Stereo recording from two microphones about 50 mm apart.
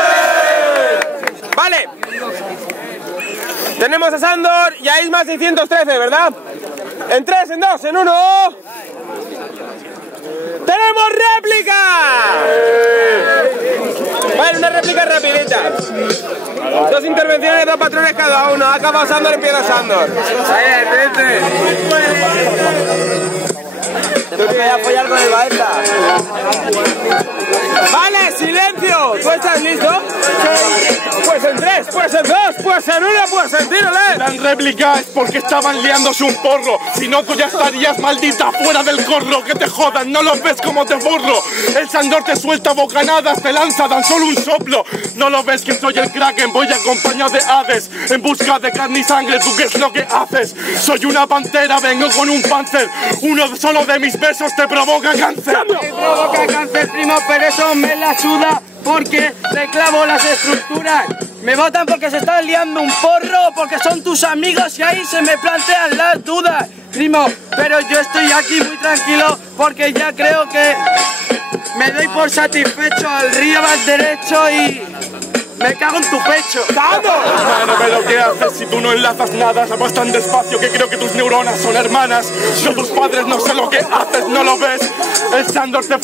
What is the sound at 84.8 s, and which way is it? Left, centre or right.
Speech, right.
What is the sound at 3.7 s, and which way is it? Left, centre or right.
A man's voice, right.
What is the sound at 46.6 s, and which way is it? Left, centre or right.
Music, right.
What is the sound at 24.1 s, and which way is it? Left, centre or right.
Music, right.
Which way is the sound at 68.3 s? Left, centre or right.
Right.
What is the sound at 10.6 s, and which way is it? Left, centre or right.
A man's voice, right.